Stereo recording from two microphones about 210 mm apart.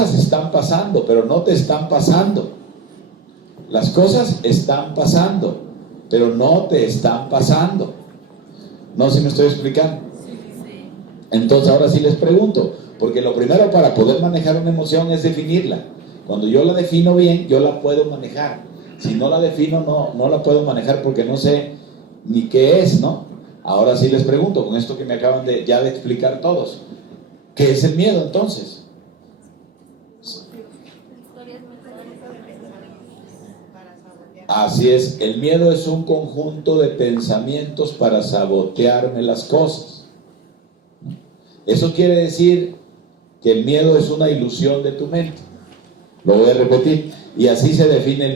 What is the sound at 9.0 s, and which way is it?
A man's voice, 50° left (ahead or behind).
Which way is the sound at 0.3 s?
50° left (ahead or behind).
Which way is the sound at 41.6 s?
50° left (ahead or behind).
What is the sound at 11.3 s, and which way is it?
A man's voice, 50° left (ahead or behind).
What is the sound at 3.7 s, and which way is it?
A man's voice, 50° left (ahead or behind).